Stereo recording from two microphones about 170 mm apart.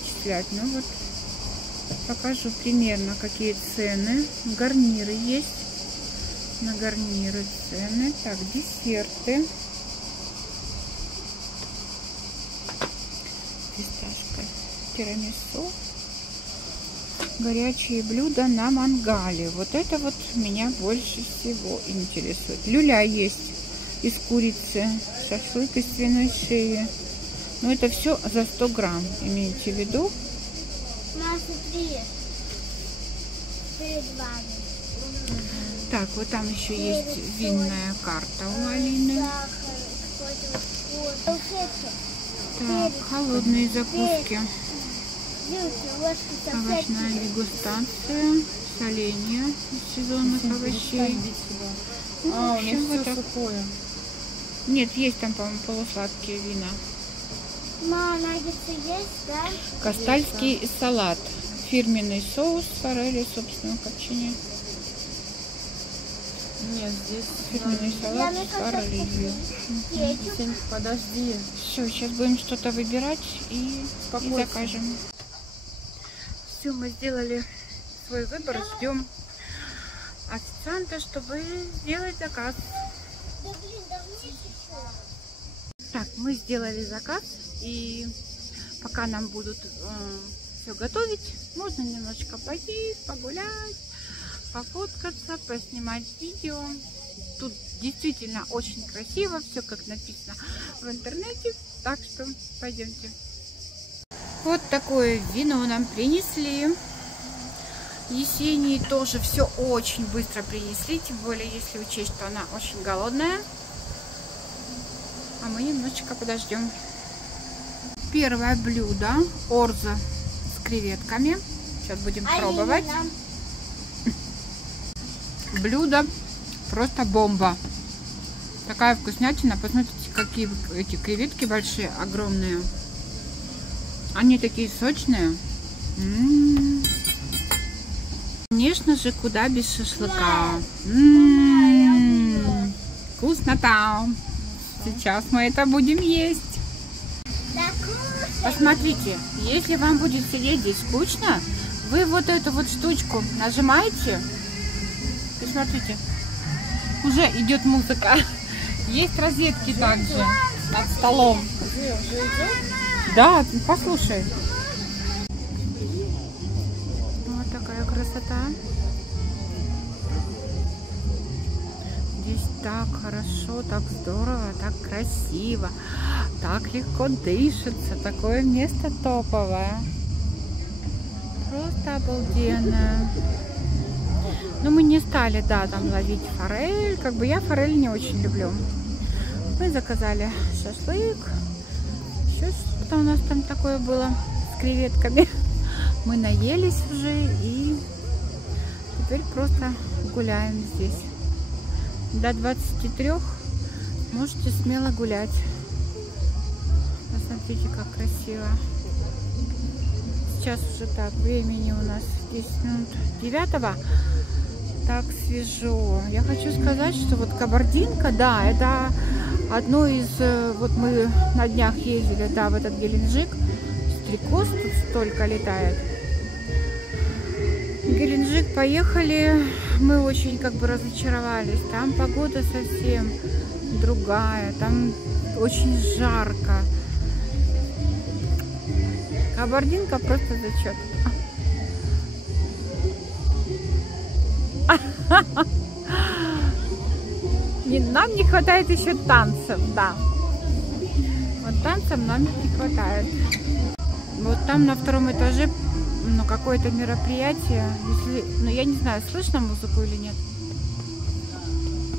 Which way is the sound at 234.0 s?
10° right (ahead or behind).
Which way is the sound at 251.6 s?
10° right (ahead or behind).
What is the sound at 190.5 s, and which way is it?
Speech, 15° right (ahead or behind).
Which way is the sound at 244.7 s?
10° right (ahead or behind).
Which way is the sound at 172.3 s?
15° right (ahead or behind).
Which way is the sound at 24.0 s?
15° right (ahead or behind).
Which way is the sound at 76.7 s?
5° right (ahead or behind).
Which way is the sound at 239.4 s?
15° right (ahead or behind).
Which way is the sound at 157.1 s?
35° right (ahead or behind).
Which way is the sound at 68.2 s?
Centre (ahead or behind).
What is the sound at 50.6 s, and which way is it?
Speech, 10° right (ahead or behind).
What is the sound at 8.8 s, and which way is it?
Speech, 15° right (ahead or behind).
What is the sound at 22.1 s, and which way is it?
Speech, 15° right (ahead or behind).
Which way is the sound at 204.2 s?
20° right (ahead or behind).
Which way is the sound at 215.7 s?
20° right (ahead or behind).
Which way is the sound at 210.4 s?
15° right (ahead or behind).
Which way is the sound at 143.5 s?
5° right (ahead or behind).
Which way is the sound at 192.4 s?
10° right (ahead or behind).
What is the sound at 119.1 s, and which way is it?
Cricket, 5° right (ahead or behind).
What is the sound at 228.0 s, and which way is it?
Speech, 10° right (ahead or behind).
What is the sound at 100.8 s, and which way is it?
Speech, 10° right (ahead or behind).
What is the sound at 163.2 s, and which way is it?
Speech, 30° right (ahead or behind).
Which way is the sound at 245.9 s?
10° right (ahead or behind).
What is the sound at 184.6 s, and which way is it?
Speech, 10° right (ahead or behind).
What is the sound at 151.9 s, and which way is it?
Speech, 25° right (ahead or behind).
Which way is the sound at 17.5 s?
15° right (ahead or behind).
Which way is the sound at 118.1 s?
Centre (ahead or behind).